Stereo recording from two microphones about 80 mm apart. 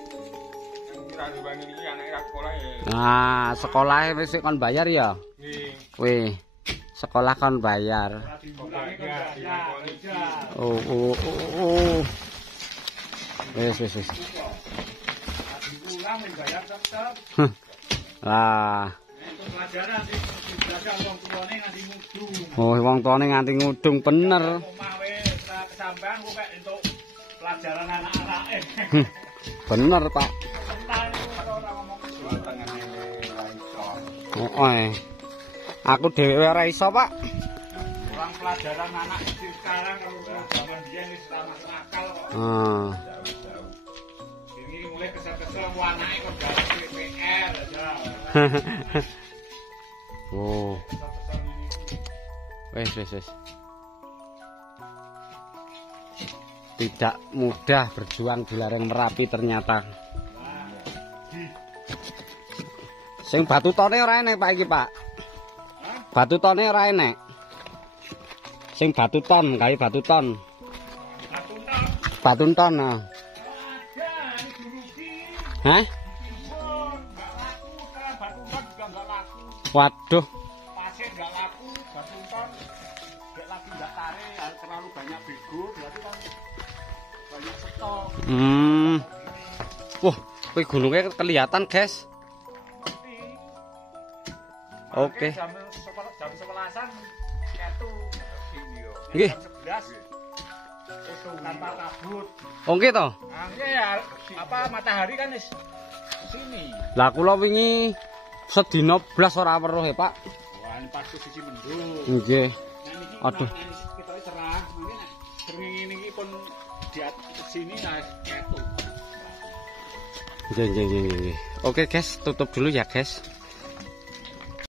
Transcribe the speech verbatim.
Nah, sekolah wis kon bayar ya? Nggih. Wih. Sekolah kon bayar. Oh, oh, oh, oh. Wis, wis, wis. Lah. Oh, wong tuane nganti ngudung bener. Pelajaran anak-anake. Bener, Pak. Oh, aku dhewe ora iso, Pak. Kurang pelajaran anak kecil sekarang kalau zaman biyen wis ora masuk akal kok. Heeh. Ini mulai kesel-kesel anake kok gawe P R aja. Oh. Wes, wes, wes. Tidak mudah berjuang di lereng Merapi ternyata. Sing batu tone ora enek Pak iki, Pak. Batu tone ora enek. Sing batu ton, gawe batu ton. Batu ton. Nah. Hah? Waduh. Pasir enggak laku, batu ton enggak lagi enggak tarik, terlalu banyak bego, berarti kan banyak stok. Hmm. Wah, kuwi gunungnya kelihatan, guys. Oke. Jam sebelasan ketu video. Nggih. jam sebelas itu tanpa kabut. Oh nggih to? Ah nggih ya, apa matahari kan wis sini. Lah kula wingi sedina blas ora weruh ya, Pak. Wah, pas sisi mendung. Nggih. Aduh. Kita cerah, mungkin nek srengenge iki pun di sini nah ketu. Nggih, nggih, nggih. Oke, guys, tutup dulu ya, guys.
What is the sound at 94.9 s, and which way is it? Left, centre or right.
Music, centre.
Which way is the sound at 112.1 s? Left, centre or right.
Left.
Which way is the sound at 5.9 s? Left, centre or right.
Left.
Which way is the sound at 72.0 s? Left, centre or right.
Left.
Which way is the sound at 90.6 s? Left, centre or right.
Centre.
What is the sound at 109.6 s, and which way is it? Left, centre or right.
Speech, left.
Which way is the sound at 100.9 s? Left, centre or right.
Centre.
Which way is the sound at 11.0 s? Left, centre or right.
Left.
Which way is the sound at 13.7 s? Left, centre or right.
Left.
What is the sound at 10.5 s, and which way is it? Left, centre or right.
Speech, left.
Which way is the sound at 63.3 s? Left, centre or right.
Left.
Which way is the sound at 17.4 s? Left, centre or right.
Left.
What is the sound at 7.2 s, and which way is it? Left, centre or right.
Speech, left.